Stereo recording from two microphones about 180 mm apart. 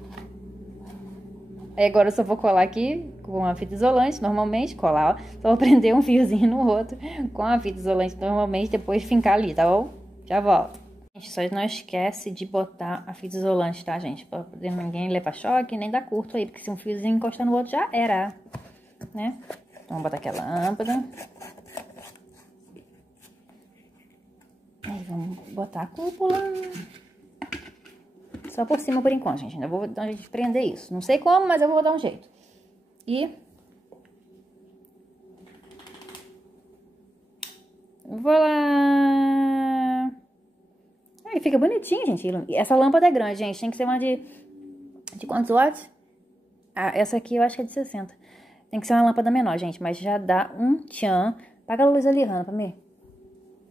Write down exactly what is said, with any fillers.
Aí agora eu só vou colar aqui com a fita isolante, normalmente, colar, ó. Só vou prender um fiozinho no outro com a fita isolante normalmente, depois fincar ali, tá bom? Já volto. Gente, só não esquece de botar a fita isolante, tá, gente? Pra poder ninguém levar choque, nem dar curto aí, porque se um fiozinho encostar no outro já era, né? Então, vamos botar aqui a lâmpada. Aí, vamos botar a cúpula. Só por cima por enquanto, gente. Ainda vou dar um jeito de prender isso. Não sei como, mas eu vou dar um jeito. E... vou lá... Aí fica bonitinho, gente. Essa lâmpada é grande, gente. Tem que ser uma de... De quantos watts? Ah, essa aqui eu acho que é de sessenta. Tem que ser uma lâmpada menor, gente. Mas já dá um tchan. Apaga a luz ali, Hannah, pra mim.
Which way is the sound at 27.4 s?
Centre (ahead or behind).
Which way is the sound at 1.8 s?
5° right (ahead or behind).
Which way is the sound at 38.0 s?
Centre (ahead or behind).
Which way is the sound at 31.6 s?
20° right (ahead or behind).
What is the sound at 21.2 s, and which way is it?
Rub, 15° left (ahead or behind).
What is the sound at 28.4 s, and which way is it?
A woman's voice, 10° left (ahead or behind).